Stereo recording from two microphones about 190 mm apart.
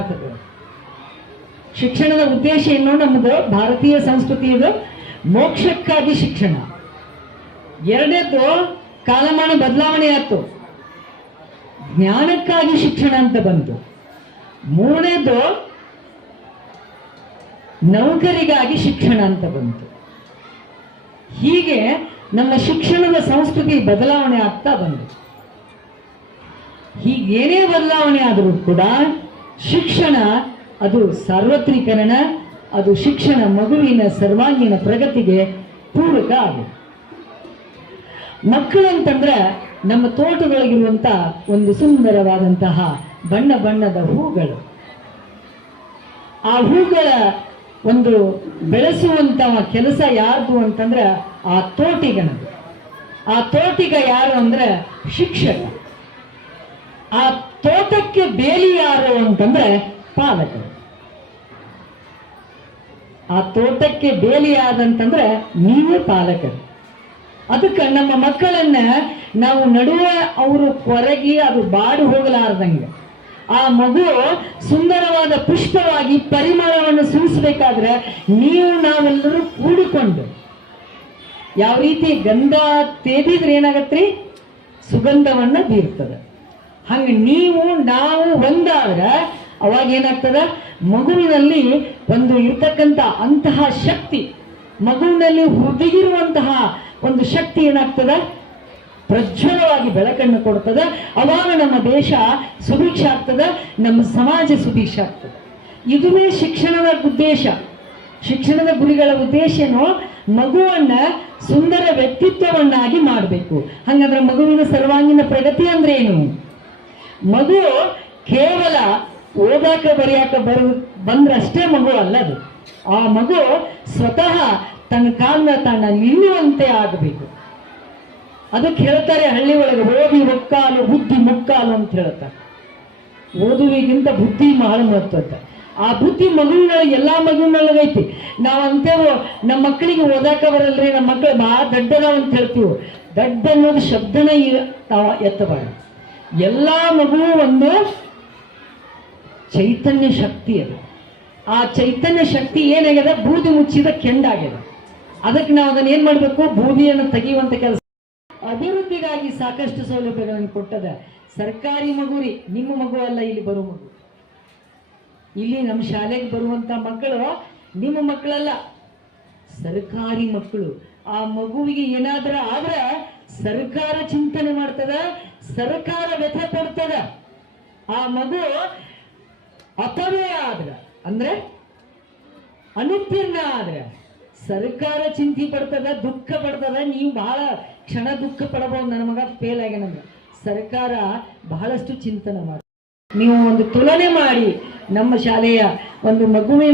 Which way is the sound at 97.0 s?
45° right (ahead or behind).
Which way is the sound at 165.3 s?
50° right (ahead or behind).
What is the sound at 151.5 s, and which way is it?
A man's voice, 45° right (ahead or behind).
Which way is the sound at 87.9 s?
45° right (ahead or behind).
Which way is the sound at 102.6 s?
45° right (ahead or behind).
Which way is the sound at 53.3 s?
45° right (ahead or behind).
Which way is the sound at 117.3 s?
45° right (ahead or behind).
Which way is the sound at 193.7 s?
45° right (ahead or behind).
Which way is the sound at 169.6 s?
50° right (ahead or behind).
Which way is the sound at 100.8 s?
45° right (ahead or behind).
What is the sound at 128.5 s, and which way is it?
A man's voice, 45° right (ahead or behind).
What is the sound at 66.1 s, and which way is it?
A woman's voice, 45° right (ahead or behind).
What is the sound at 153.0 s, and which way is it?
A man's voice, 45° right (ahead or behind).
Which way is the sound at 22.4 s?
45° right (ahead or behind).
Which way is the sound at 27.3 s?
45° right (ahead or behind).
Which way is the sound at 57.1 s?
45° right (ahead or behind).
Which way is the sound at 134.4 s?
45° right (ahead or behind).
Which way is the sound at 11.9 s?
45° right (ahead or behind).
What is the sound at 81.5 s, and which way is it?
A woman's voice, 45° right (ahead or behind).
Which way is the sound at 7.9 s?
45° right (ahead or behind).